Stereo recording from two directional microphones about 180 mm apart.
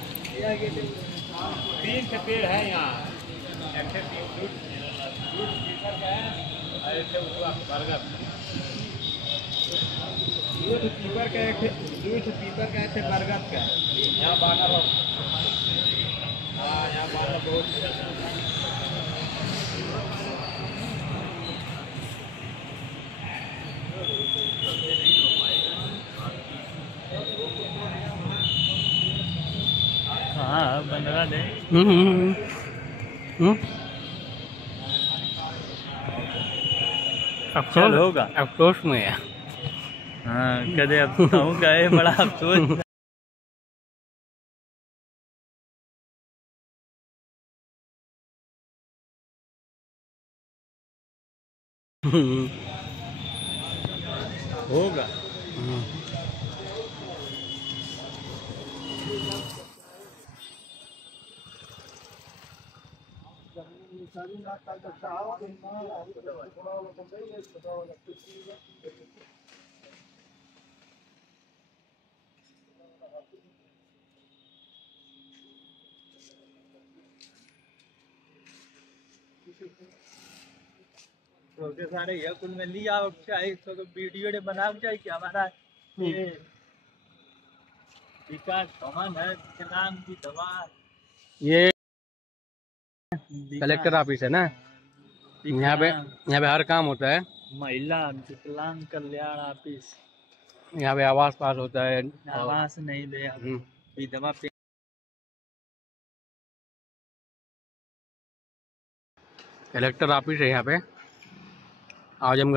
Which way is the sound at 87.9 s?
30° left (ahead or behind).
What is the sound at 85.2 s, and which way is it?
Speech, centre (ahead or behind).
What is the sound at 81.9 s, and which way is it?
A man's voice, 65° right (ahead or behind).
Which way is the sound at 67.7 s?
40° left (ahead or behind).